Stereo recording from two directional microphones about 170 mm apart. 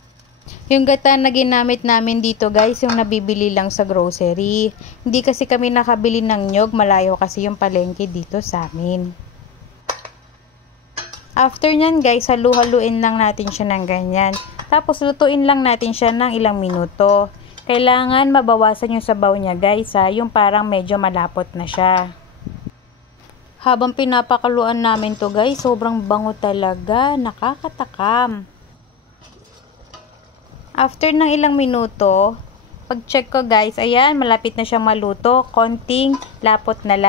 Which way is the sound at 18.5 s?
30° left (ahead or behind).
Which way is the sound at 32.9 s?
20° left (ahead or behind).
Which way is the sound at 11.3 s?
35° left (ahead or behind).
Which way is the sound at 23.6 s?
30° left (ahead or behind).